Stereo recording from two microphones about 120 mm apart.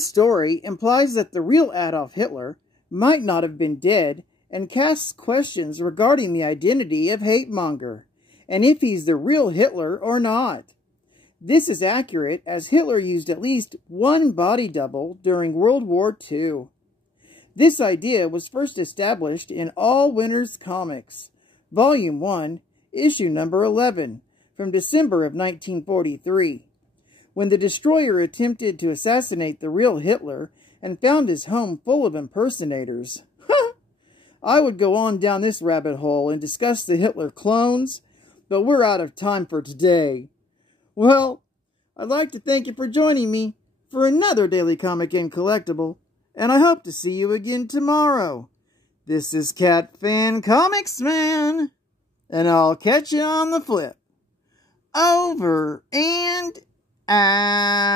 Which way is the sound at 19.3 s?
45° left (ahead or behind).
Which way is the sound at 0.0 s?
30° left (ahead or behind).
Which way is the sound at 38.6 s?
45° left (ahead or behind).